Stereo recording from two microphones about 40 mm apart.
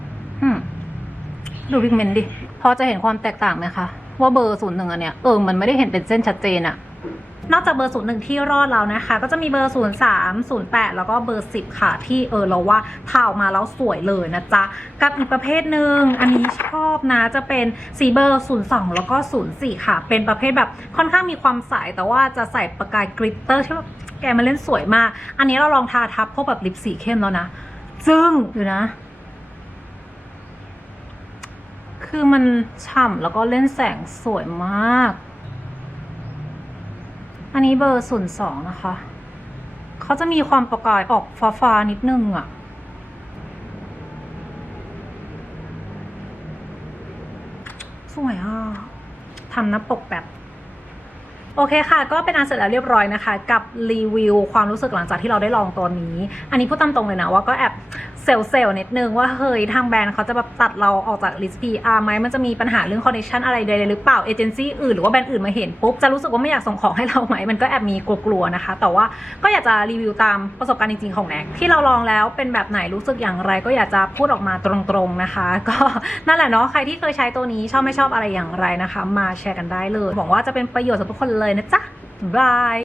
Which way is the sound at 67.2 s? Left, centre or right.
Left.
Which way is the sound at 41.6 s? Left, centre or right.
Left.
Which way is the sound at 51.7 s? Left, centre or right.
Centre.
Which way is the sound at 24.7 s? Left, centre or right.
Left.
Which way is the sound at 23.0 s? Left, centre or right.
Left.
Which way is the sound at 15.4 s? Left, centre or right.
Left.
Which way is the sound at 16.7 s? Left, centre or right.
Centre.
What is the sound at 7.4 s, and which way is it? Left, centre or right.
A woman's voice, centre.